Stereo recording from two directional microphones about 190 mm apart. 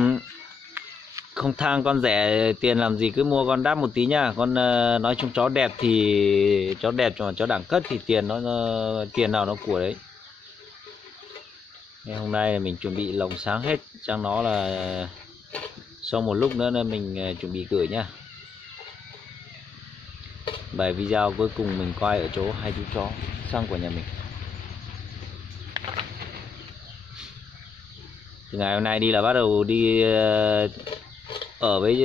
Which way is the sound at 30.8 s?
25° left (ahead or behind).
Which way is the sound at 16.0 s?
5° right (ahead or behind).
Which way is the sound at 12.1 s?
5° right (ahead or behind).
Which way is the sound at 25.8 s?
20° right (ahead or behind).